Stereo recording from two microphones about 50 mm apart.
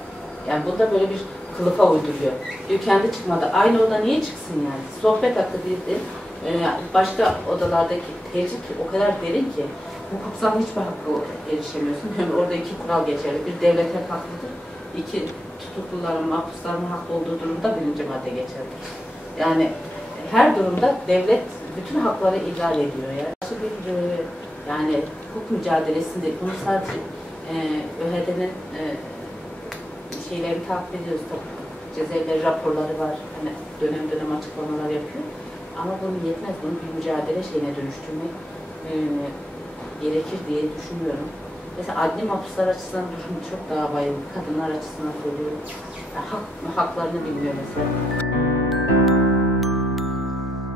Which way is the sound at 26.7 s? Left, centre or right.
Centre.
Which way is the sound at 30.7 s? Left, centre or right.
Centre.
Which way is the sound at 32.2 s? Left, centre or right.
Centre.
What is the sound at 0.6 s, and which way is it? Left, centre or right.
Speech, centre.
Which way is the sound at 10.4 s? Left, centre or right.
Centre.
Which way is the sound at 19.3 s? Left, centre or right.
Centre.